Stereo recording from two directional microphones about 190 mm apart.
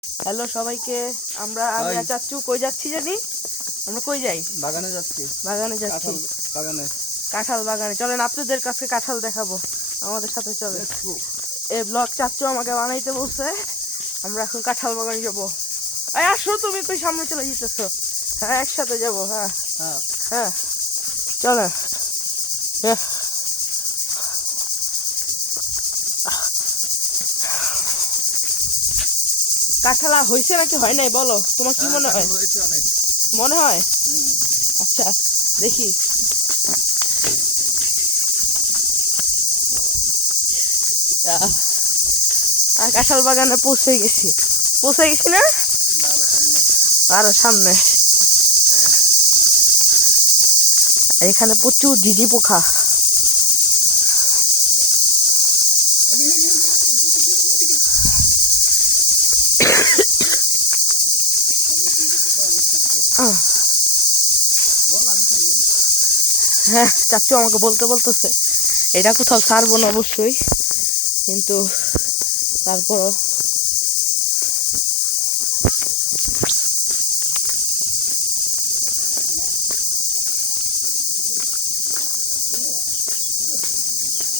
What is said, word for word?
Hello সবাইকে, আমরা আমি আর চাচ্চু কই যাচ্ছি জানি? আমরা কই যাই? বাগানে যাচ্ছি। বাগানে যাচ্ছি, বাগানে কাঁঠাল বাগানে। চলেন আপনাদের কাছে কাঁঠাল দেখাবো, আমাদের সাথে চলেন। এই ব্লগ চাচ্চু আমাকে বানাইতে বলছে, আমরা এখন কাঁঠাল বাগানে যাবো। এই আসো, তুমি কই সামনে চলে যেতেছো? হ্যাঁ একসাথে যাবো। হ্যাঁ হ্যাঁ হ্যাঁ চলেন। হ্যাঁ কাঁঠাল হয়েছে নাকি হয় নাই বলো, তোমার কি মনে হয়? মনে হয়? আচ্ছা দেখি। কাঁঠাল বাগানে পৌঁছে গেছি। পৌঁছে গেছি না? আরো সামনে। এখানে প্রচুর ঝিঝি পোকা। হ্যাঁ চাচ্চু আমাকে বলতে বলতেছে এটা কোথাও ছাড়বো না অবশ্যই, কিন্তু তারপরও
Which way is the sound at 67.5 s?
Centre (ahead or behind).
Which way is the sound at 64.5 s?
5° left (ahead or behind).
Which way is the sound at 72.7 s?
50° left (ahead or behind).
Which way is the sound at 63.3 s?
15° left (ahead or behind).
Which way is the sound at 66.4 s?
5° left (ahead or behind).